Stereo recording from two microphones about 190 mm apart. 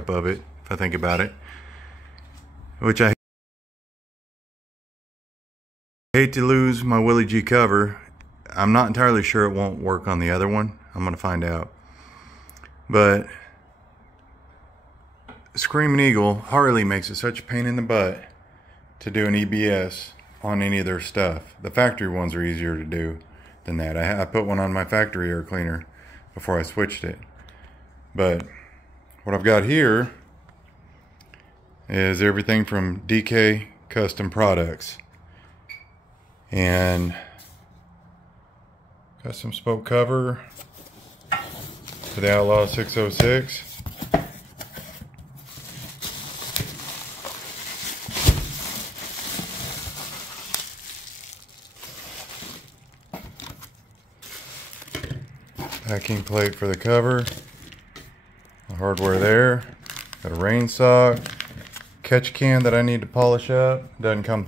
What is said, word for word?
Of it, if I think about it, which I hate to lose my Willie G cover. I'm not entirely sure it won't work on the other one. I'm gonna find out. But Screaming Eagle, Harley makes it such a pain in the butt to do an E B S on any of their stuff. The factory ones are easier to do than that. I, I put one on my factory air cleaner before I switched it. But what I've got here is everything from D K Custom Products. And custom spoke cover for the Outlaw six oh six. Packing plate for the cover. The hardware there. Got a rain sock. Catch can that I need to polish up. Doesn't come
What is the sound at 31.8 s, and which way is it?
Speech, 5° left (ahead or behind).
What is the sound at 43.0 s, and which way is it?
Speech, 5° left (ahead or behind).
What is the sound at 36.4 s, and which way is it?
Speech, 15° left (ahead or behind).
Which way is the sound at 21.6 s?
10° left (ahead or behind).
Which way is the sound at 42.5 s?
5° left (ahead or behind).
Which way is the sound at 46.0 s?
20° left (ahead or behind).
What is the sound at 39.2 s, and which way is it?
Speech, centre (ahead or behind).